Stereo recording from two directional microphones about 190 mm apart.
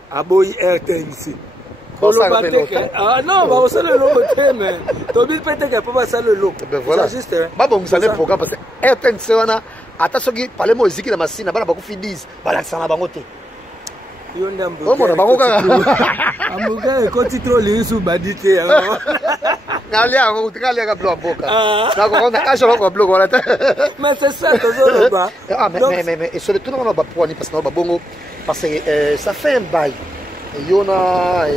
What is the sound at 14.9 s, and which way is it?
Speech, 10° left (ahead or behind).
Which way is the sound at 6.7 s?
5° left (ahead or behind).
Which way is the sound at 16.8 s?
20° right (ahead or behind).